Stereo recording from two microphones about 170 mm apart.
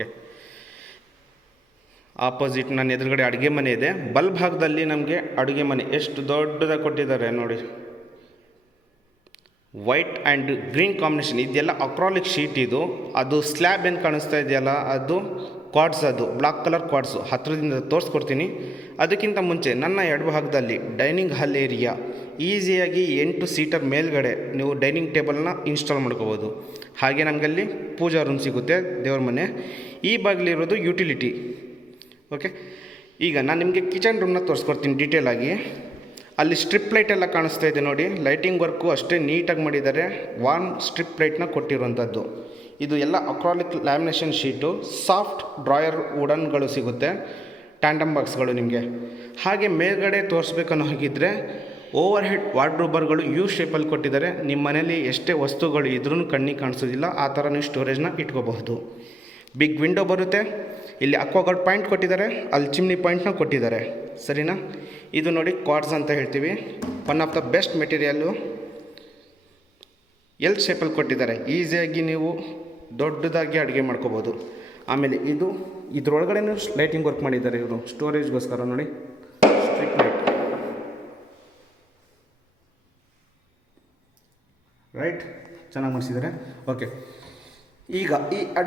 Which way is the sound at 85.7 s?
Centre (ahead or behind).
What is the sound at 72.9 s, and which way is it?
A man's voice, 10° right (ahead or behind).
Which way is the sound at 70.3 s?
Centre (ahead or behind).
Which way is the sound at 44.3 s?
Centre (ahead or behind).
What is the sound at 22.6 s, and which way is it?
A man's voice, 20° left (ahead or behind).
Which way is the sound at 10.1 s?
5° right (ahead or behind).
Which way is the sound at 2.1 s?
5° left (ahead or behind).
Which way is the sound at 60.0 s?
15° left (ahead or behind).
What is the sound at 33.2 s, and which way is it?
A man's voice, centre (ahead or behind).